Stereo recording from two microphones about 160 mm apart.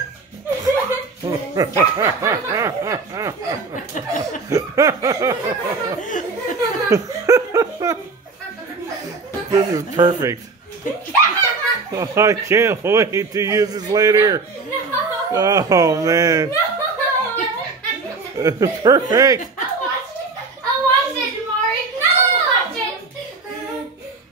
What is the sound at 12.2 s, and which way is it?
A man's voice, 20° right (ahead or behind).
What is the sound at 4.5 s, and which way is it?
Snicker, 20° right (ahead or behind).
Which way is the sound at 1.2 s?
20° right (ahead or behind).